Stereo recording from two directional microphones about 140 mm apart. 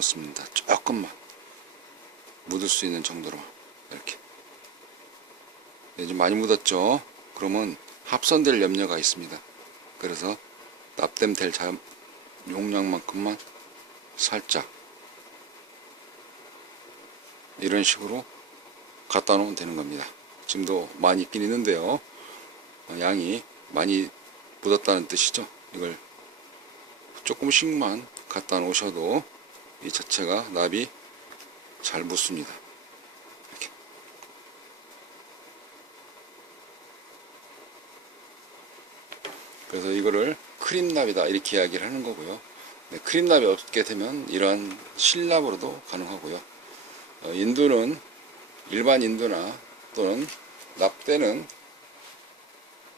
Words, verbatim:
좋습니다. 조금만 묻을 수 있는 정도로 이렇게. 네, 좀 많이 묻었죠. 그러면 합선될 염려가 있습니다. 그래서 납땜될 용량만큼만 살짝 이런 식으로 갖다 놓으면 되는 겁니다. 지금도 많이 있긴 있는데요, 양이 많이 묻었다는 뜻이죠. 이걸 조금씩만 갖다 놓으셔도 이 자체가 납이 잘 묻습니다. 이렇게. 그래서 이거를 크림납이다 이렇게 이야기를 하는 거고요. 네, 크림납이 없게 되면 이러한 실납으로도 가능하고요. 어, 인두는 일반 인두나 또는 납대는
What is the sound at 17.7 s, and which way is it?
Speech, 60° right (ahead or behind).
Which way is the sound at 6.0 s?
60° right (ahead or behind).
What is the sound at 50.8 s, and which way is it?
Speech, 70° right (ahead or behind).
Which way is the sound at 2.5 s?
70° right (ahead or behind).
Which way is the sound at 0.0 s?
70° right (ahead or behind).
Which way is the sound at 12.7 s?
70° right (ahead or behind).